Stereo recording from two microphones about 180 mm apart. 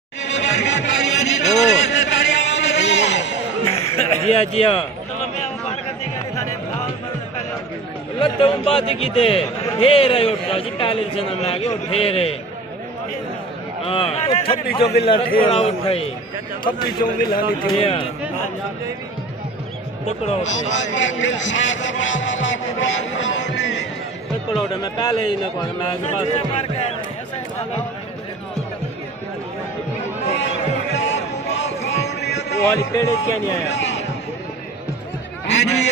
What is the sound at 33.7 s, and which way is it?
Speech, 80° left.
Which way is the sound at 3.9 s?
35° left (ahead or behind).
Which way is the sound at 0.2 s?
80° left.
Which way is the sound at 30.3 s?
80° left.